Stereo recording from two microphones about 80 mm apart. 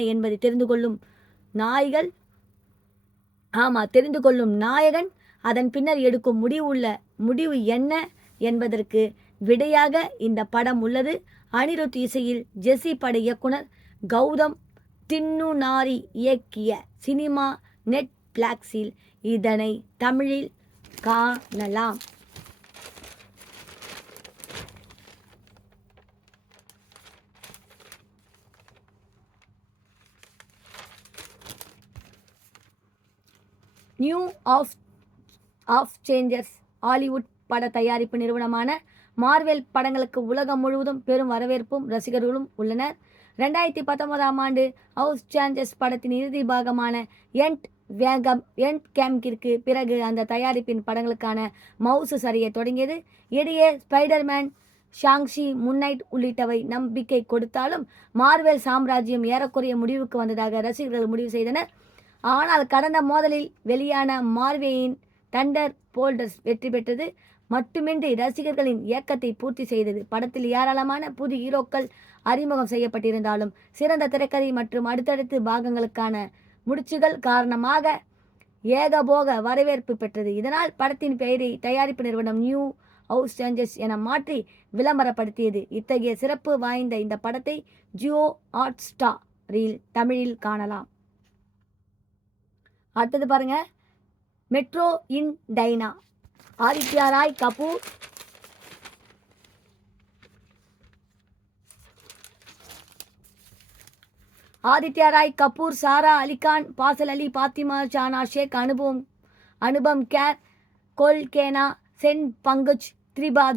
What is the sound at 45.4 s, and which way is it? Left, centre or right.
A woman's voice, right.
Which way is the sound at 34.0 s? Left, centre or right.
Right.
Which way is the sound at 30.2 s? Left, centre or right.
Centre.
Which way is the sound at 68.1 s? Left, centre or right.
Right.